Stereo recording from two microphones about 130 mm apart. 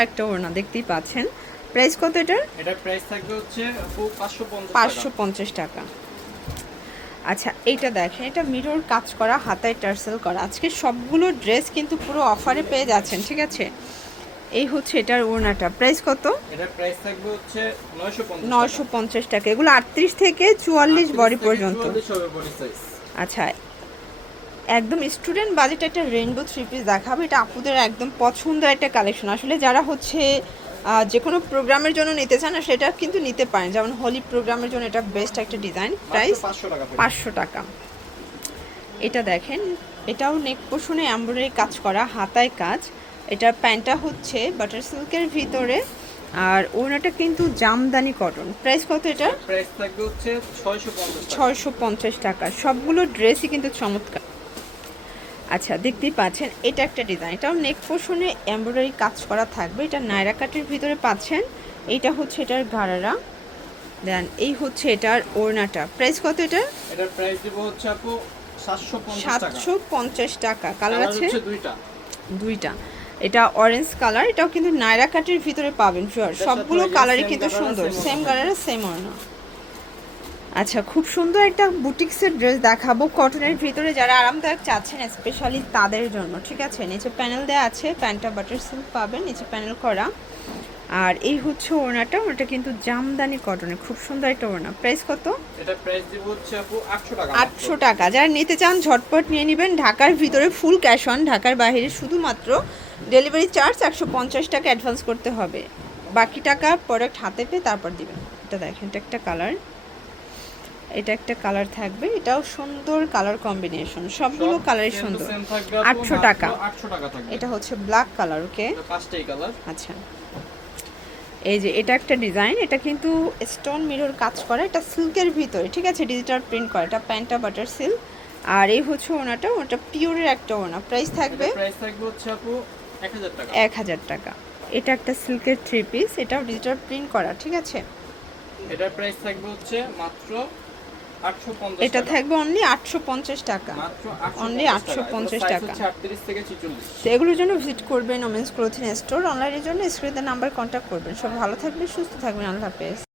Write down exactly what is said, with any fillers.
একটা ওড়না দেখতেই পাচ্ছেন। প্রাইস কত এটার? এটার প্রাইস থাকবে হচ্ছে পাঁচশো পঞ্চাশ টাকা। আচ্ছা এইটা দেখেন, এটা মিরর কাজ করা, হাতায় টার্সেল করা। আজকে সবগুলো ড্রেস কিন্তু পুরো অফারে পেয়ে যাচ্ছেন, ঠিক আছে? এই হচ্ছে এটার ওড়নাটা। প্রাইস কত? এটার প্রাইস থাকবে হচ্ছে নয়শো পঞ্চাশ টাকা। এগুলো আটত্রিশ থেকে চুয়াল্লিশ বডি পর্যন্ত। আচ্ছা একদম স্টুডেন্ট বাজেট একটা রেইনবো থ্রি পিস দেখাবো। এটা আপুদের একদম পছন্দের একটা কালেকশন। আসলে যারা হচ্ছে যে কোনো প্রোগ্রামের জন্য নিতে চান সেটা কিন্তু নিতে পারেন, যেমন হোলি প্রোগ্রামের জন্য এটা বেস্ট একটা ডিজাইন। প্রাইস পাঁচশো টাকা। এটা দেখেন, এটাও নেক পোর্শনে এমব্রয়ডারি কাজ করা, হাতায় কাজ। এটার প্যান্টটা হচ্ছে বাটার সিল্কের ভিতরে, আর ওড়নাটা কিন্তু জামদানি কটন। প্রাইস কত এটা? প্রাইস থাকবে হচ্ছে ছয়শো পঞ্চাশ টাকা। সবগুলো ড্রেসই কিন্তু চমৎকার। আচ্ছা দেখতেই পাচ্ছেন এটা একটা ডিজাইন, এটাও নেক পোর্শনে এমব্রয়ডারি কাজ করা থাকবে। এটা নায়রা কাটের ভিতরে পাচ্ছেন। এইটা হচ্ছে এটার গারারা, দেন এই হচ্ছে এটার ওড়নাটা। প্রাইস কত এটা? এটার প্রাইস দিব হচ্ছে আপু সাতশো পঞ্চাশ টাকা। কালার আছে দুইটা দুইটা এটা অরেঞ্জ কালার, এটাও কিন্তু নায়রা কাটের ভিতরে পাবেন। শিওর সবগুলো কালারই কিন্তু সুন্দর, সেম কালারে সেম ওড়না। আচ্ছা খুব সুন্দর একটা বুটিক্সের ড্রেস দেখাবো কটনের ভিতরে, যারা আরামদায়ক চাচ্ছেন স্পেশালি তাদের জন্য, ঠিক আছে? নিচে প্যানেল দেওয়া আছে, প্যান্টটা বাটার সিল্ক পাবেন, নিচে প্যানেল করা। আর এই হচ্ছে ওড়নাটা, ওটা কিন্তু জামদানি কটনের খুব সুন্দর একটা ওড়না। প্রাইস কত? এটা প্রাইস দিব হচ্ছে আপু আটশো টাকা। আটশো টাকা। যারা নিতে চান ঝটপট নিয়ে নেবেন। ঢাকার ভিতরে ফুল ক্যাশ অন, ঢাকার বাইরে শুধুমাত্র ডেলিভারি চার্জ একশো পঞ্চাশ টাকা অ্যাডভান্স করতে হবে, বাকি টাকা প্রোডাক্ট হাতে পেয়ে তারপর দিবেন। এটা দেখেন, এটা একটা কালার, এটা একটা কালার থাকবে, এটাও সুন্দর কালার কম্বিনেশন, সবগুলো কালারই সুন্দর। আটশো টাকা। এটা হচ্ছে ব্ল্যাক কালার। ওকে পাঁচটাই কালার। আচ্ছা এই যে এটা একটা ডিজাইন, এটা কিন্তু স্টোন মিরর কাজ করে, এটা সিল্কের ভিতরে, ঠিক আছে? ডিজিটাল প্রিন্ট করে। এটা প্যান্টটা বাটার সিল্ক, আর এই হচ্ছে ওড়নাটা, ওটা পিওরের একটা ওড়না। প্রাইস থাকবে প্রাইস থাকবে হচ্ছে আপু এক হাজার টাকা। এক হাজার টাকা। এটা একটা সিল্কের থ্রি পিস, এটাও ডিজিটাল প্রিন্ট করা, ঠিক আছে? এটার প্রাইস থাকবে হচ্ছে মাত্র আটশো পঞ্চাশ। এটা থাকবে অনলি আটশো পঞ্চাশ টাকা, অনলি আটশো পঞ্চাশ টাকা। আটত্রিশ থেকে ছেচল্লিশ। এগুলোর জন্য ভিজিট করবেন ওমেন্স ক্লোথিং স্টোর। অনলাইনের জন্য স্ক্রিনে নাম্বার কন্ট্যাক্ট করবেন। সব ভালো থাকবেন, সুস্থ থাকবেন। আল্লাহ হাফেজ।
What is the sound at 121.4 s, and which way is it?
Speech, 5° left (ahead or behind).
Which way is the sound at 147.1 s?
5° left (ahead or behind).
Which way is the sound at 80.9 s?
15° left (ahead or behind).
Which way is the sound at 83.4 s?
15° left (ahead or behind).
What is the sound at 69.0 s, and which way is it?
A woman's voice, centre (ahead or behind).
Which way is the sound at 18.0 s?
5° left (ahead or behind).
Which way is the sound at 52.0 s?
15° left (ahead or behind).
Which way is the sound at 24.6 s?
15° left (ahead or behind).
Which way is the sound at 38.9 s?
5° left (ahead or behind).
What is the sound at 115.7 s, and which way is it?
Speech, 15° left (ahead or behind).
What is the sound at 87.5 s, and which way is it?
A woman's voice, centre (ahead or behind).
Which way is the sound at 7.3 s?
15° left (ahead or behind).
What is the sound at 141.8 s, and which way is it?
Speech, 5° left (ahead or behind).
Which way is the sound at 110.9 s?
5° left (ahead or behind).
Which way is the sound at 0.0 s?
Centre (ahead or behind).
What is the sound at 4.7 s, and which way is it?
A woman's voice, centre (ahead or behind).